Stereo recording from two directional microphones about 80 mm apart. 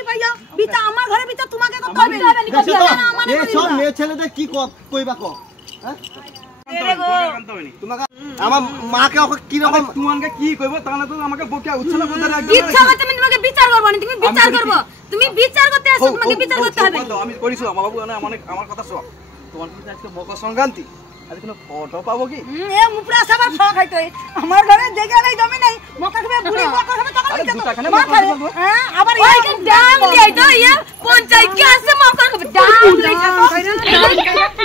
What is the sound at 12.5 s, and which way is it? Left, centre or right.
A woman's voice, right.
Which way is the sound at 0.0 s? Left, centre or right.
Centre.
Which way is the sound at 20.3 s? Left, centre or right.
Right.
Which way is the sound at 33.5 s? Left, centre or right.
Centre.